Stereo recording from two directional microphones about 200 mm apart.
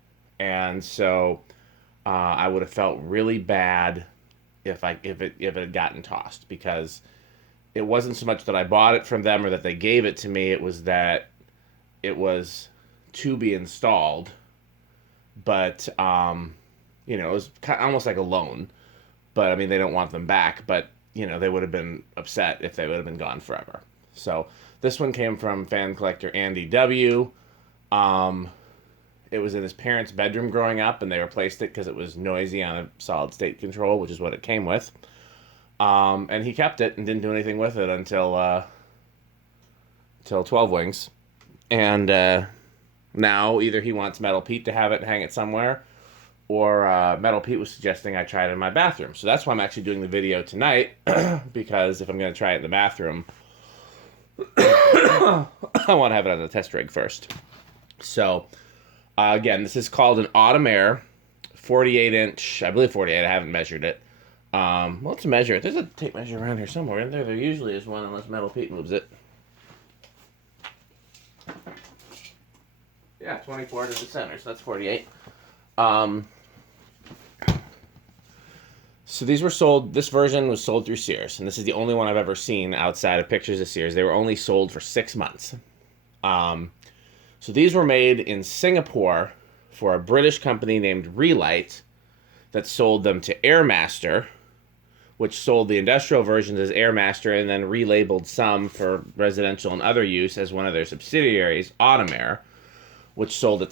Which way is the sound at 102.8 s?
35° right (ahead or behind).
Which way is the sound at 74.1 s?
15° right (ahead or behind).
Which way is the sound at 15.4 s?
35° right (ahead or behind).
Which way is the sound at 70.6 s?
15° right (ahead or behind).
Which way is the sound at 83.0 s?
40° right (ahead or behind).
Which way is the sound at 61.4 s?
40° right (ahead or behind).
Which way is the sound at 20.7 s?
40° right (ahead or behind).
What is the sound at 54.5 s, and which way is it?
Speech, 45° right (ahead or behind).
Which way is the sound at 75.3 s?
20° right (ahead or behind).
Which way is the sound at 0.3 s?
30° right (ahead or behind).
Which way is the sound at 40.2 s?
30° right (ahead or behind).